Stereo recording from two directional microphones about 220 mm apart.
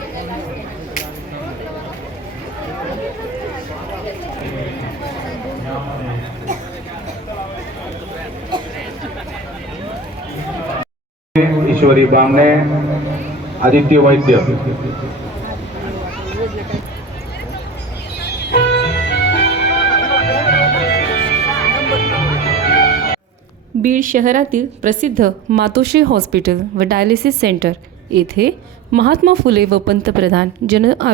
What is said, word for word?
ईश्वरी बांगणे, आदित्य वैद्य, बीड शहरातील प्रसिद्ध मातोश्री हॉस्पिटल व डायलिसिस सेंटर येथे महात्मा फुले व पंतप्रधान जन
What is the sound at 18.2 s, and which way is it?
Music, 50° left (ahead or behind).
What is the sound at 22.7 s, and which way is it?
Music, 45° left (ahead or behind).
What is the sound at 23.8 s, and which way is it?
A woman's voice, 40° right (ahead or behind).